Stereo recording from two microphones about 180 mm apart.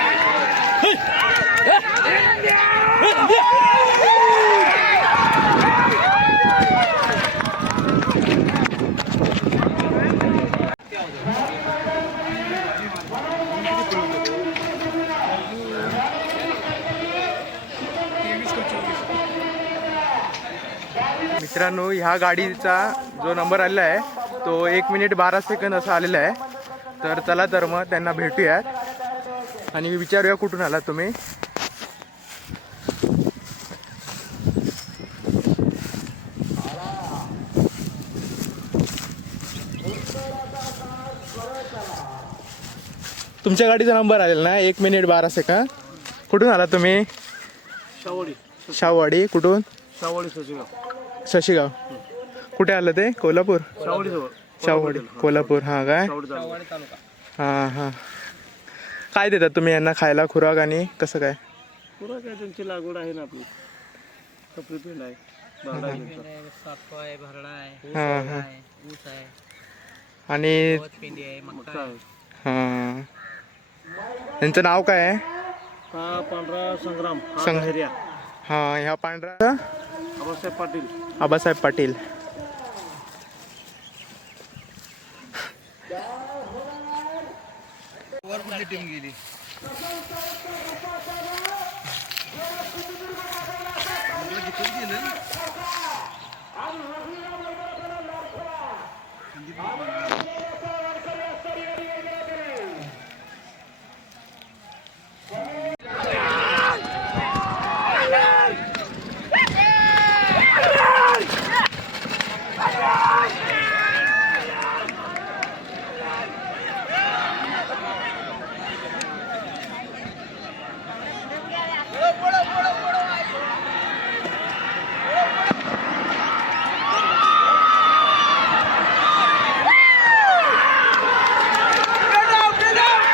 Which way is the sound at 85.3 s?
Centre (ahead or behind).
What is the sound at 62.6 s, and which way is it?
Speech, centre (ahead or behind).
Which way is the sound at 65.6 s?
20° left (ahead or behind).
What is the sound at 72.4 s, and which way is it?
Speech, 5° left (ahead or behind).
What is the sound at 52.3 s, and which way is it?
Speech, 10° left (ahead or behind).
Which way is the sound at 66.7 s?
15° left (ahead or behind).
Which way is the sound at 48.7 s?
15° left (ahead or behind).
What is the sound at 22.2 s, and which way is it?
A man's voice, 5° right (ahead or behind).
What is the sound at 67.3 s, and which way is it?
Speech, centre (ahead or behind).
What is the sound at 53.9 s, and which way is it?
Speech, 5° right (ahead or behind).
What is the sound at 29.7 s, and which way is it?
A man's voice, 25° right (ahead or behind).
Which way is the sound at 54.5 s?
10° left (ahead or behind).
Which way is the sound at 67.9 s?
10° left (ahead or behind).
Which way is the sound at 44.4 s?
30° left (ahead or behind).